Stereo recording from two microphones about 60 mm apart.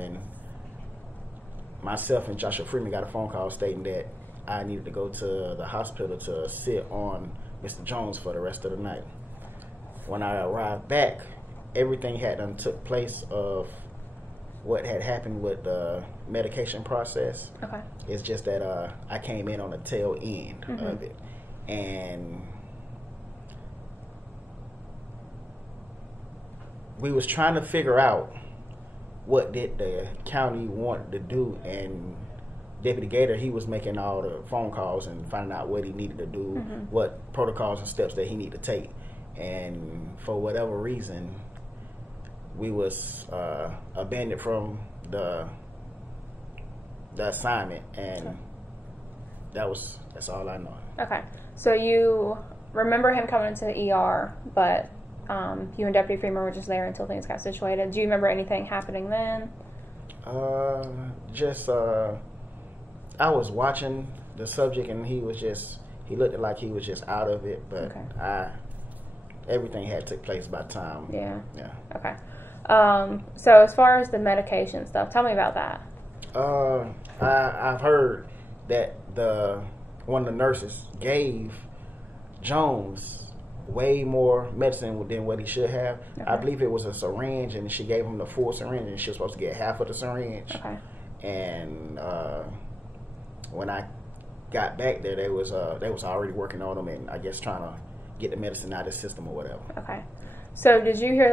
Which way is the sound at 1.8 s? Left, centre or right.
Right.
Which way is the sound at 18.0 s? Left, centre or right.
Right.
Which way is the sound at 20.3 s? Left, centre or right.
Right.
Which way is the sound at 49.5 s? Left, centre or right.
Right.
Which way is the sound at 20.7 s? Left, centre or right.
Right.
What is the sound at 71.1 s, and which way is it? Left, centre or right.
A woman's voice, left.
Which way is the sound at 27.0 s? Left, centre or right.
Right.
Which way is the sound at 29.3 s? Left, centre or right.
Right.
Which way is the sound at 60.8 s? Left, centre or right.
Right.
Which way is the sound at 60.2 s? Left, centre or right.
Right.